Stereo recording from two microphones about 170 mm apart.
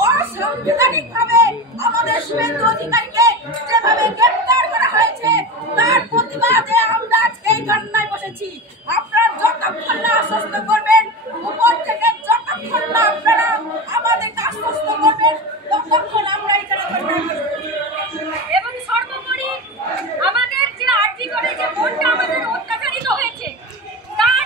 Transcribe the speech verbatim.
সাংবিধানিকভাবে আমাদের শুভেন্দু অধিকারীকে যেভাবে গ্রেফতার করা হয়েছে তার প্রতিবাদে আমরা আজকে এই ধর্নায় বসেছি। আপনারা যতক্ষণ না আশ্বস্ত করবেন, উপর থেকে যতক্ষণ না আপনারা আমাদেরকে আশ্বস্ত করবেন, ততক্ষণ আমরা এখানে এবং সর্বোপরি আমাদের যে আর্জি করে যে বোনটা আমাদের অত্যাচারিত হয়েছে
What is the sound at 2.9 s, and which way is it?
Chatter, 20° right (ahead or behind).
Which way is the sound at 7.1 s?
15° right (ahead or behind).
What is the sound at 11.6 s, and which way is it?
Chatter, 10° right (ahead or behind).